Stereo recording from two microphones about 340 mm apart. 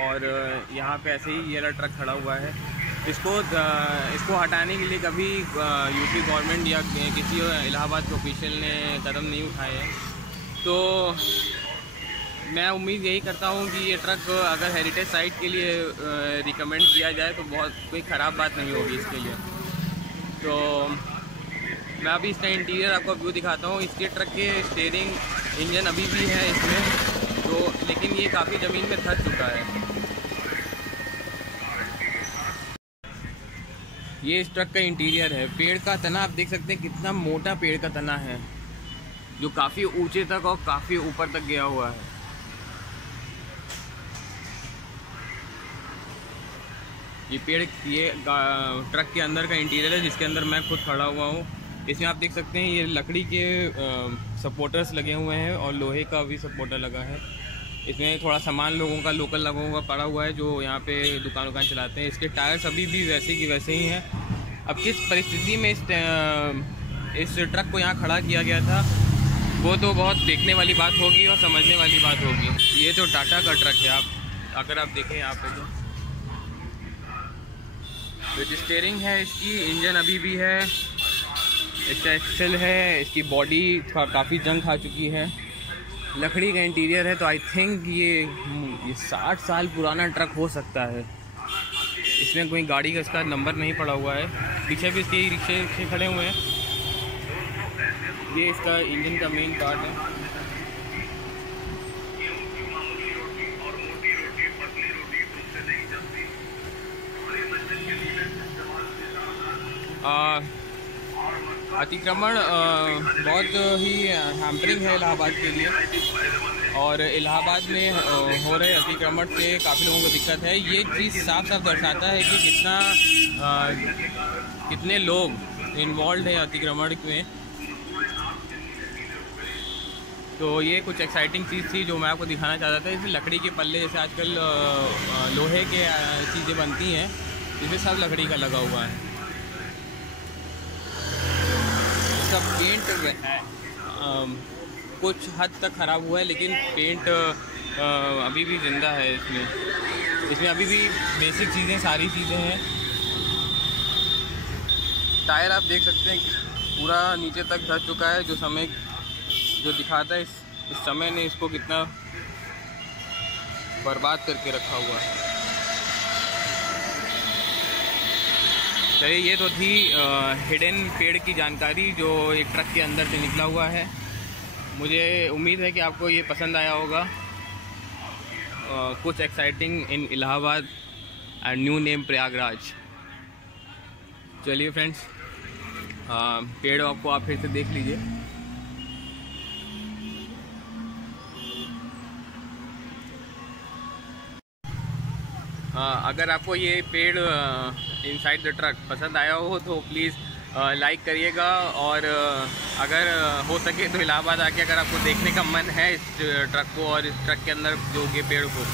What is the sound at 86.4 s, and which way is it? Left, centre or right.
Speech, centre.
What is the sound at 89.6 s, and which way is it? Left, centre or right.
Speech, centre.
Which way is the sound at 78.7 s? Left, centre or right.
Centre.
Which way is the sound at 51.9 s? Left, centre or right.
Centre.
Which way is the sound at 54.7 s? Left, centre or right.
Centre.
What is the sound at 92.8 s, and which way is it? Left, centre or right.
Speech, centre.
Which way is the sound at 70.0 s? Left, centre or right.
Centre.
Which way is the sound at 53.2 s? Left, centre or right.
Left.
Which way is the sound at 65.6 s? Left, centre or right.
Centre.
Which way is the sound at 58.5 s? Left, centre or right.
Centre.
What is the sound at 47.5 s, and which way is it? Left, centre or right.
Speech, left.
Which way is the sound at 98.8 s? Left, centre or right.
Left.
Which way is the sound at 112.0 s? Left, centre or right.
Centre.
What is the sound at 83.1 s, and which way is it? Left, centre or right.
Speech, centre.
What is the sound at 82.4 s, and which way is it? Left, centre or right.
Speech, right.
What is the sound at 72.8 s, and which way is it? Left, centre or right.
Speech, centre.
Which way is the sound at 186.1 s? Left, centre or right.
Centre.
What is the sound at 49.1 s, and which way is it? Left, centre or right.
Speech, left.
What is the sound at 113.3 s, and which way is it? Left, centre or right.
Speech, left.